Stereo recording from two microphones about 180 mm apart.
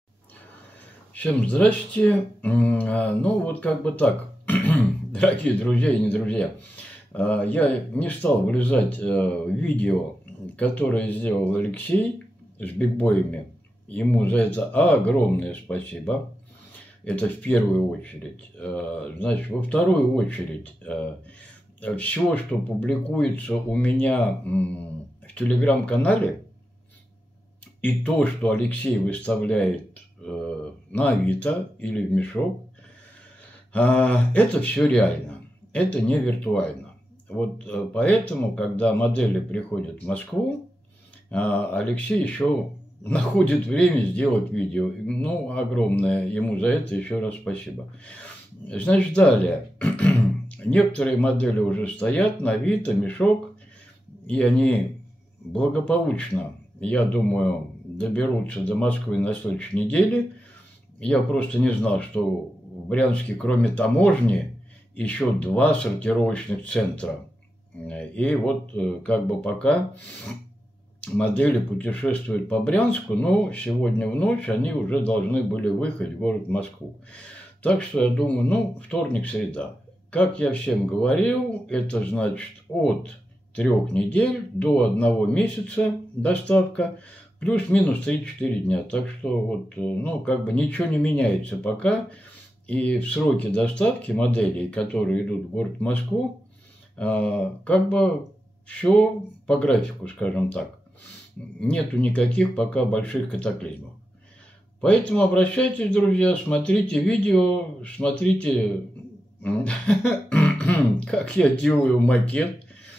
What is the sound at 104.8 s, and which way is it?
Speech, 5° left (ahead or behind).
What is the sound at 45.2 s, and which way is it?
Speech, 5° left (ahead or behind).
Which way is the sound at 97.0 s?
10° left (ahead or behind).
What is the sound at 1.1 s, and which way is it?
Speech, 10° left (ahead or behind).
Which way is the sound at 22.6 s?
10° left (ahead or behind).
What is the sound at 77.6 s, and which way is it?
Speech, 5° left (ahead or behind).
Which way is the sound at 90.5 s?
5° left (ahead or behind).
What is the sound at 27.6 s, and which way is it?
Speech, 5° left (ahead or behind).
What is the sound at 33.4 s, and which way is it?
Speech, 5° left (ahead or behind).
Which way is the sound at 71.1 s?
10° left (ahead or behind).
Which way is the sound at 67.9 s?
10° left (ahead or behind).